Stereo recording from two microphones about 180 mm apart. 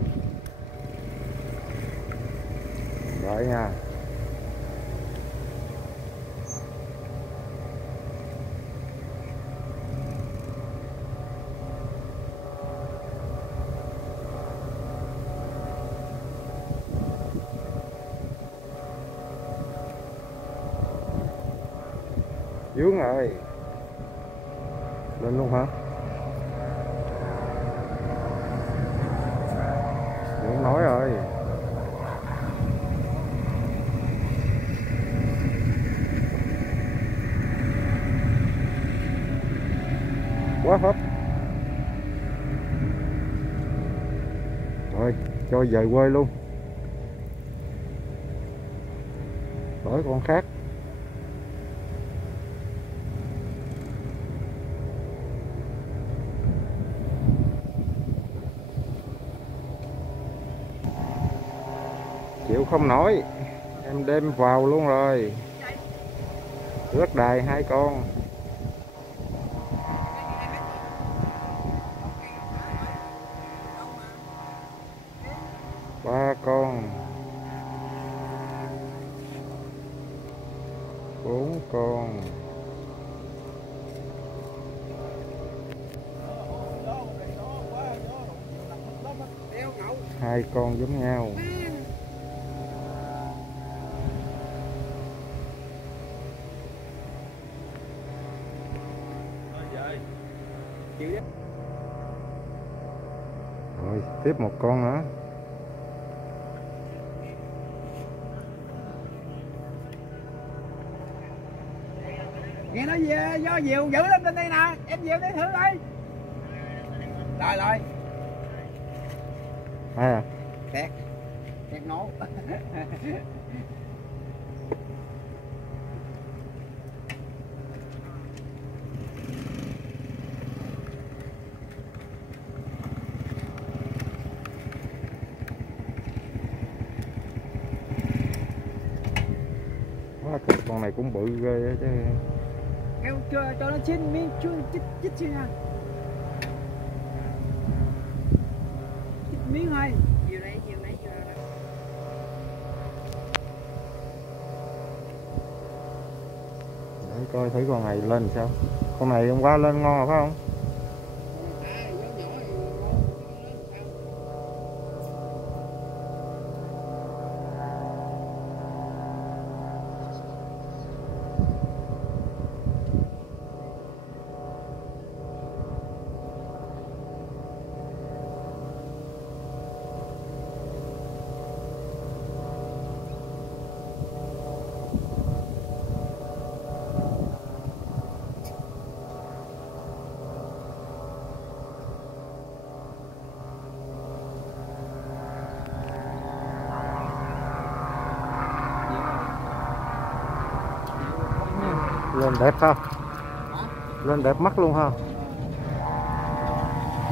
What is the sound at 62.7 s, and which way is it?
Speech, centre (ahead or behind).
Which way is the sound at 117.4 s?
40° right (ahead or behind).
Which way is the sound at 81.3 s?
5° left (ahead or behind).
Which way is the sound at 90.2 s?
Centre (ahead or behind).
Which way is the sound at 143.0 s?
60° right (ahead or behind).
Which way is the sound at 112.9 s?
50° right (ahead or behind).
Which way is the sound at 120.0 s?
5° right (ahead or behind).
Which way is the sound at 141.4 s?
Centre (ahead or behind).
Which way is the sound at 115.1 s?
40° right (ahead or behind).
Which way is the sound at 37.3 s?
70° right (ahead or behind).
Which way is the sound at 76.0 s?
5° right (ahead or behind).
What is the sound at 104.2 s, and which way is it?
Speech, 5° right (ahead or behind).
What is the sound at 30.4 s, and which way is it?
Music, 5° left (ahead or behind).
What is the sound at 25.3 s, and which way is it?
A man's voice, 5° left (ahead or behind).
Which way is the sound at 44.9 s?
5° left (ahead or behind).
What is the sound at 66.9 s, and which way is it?
Speech, centre (ahead or behind).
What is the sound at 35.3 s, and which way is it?
Vehicle, 55° right (ahead or behind).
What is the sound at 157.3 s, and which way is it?
A man's voice, 5° right (ahead or behind).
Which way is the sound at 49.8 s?
5° left (ahead or behind).